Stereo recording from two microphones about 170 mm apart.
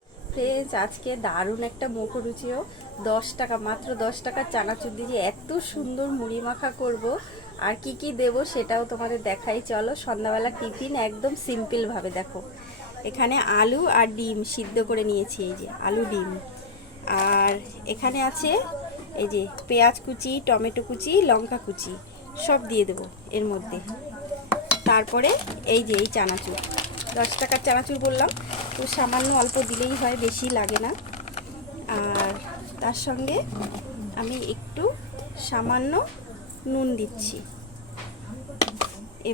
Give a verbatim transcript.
Friends, আজকে দারুণ একটা মুখরুচিও দশ টাকা মাত্র দশ টাকা চানাচুর দিয়ে এত সুন্দর মুড়ি মাখা করব। আর কি কি দেব সেটাও তোমাদের দেখাই। চলো, সন্ধ্যাবেলা টিফিন একদম সিম্পলভাবে। দেখো এখানে আলু আর ডিম সিদ্ধ করে নিয়েছি, এই যে আলু ডিম। আর এখানে আছে এই যে পেঁয়াজ কুচি, টমেটো কুচি, লঙ্কা কুচি সব দিয়ে দেবো এর মধ্যে। তারপরে এই যে এই চানাচুর, দশ টাকার চানাচুর বললাম তো সামান্য অল্প দিলেই হয়, বেশি লাগে না। আর তার সঙ্গে আমি একটু সামান্য নুন দিচ্ছি।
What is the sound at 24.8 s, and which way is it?
A woman's voice, 70° left (ahead or behind).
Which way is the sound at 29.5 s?
40° left (ahead or behind).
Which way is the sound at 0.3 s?
25° left (ahead or behind).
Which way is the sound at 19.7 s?
70° left (ahead or behind).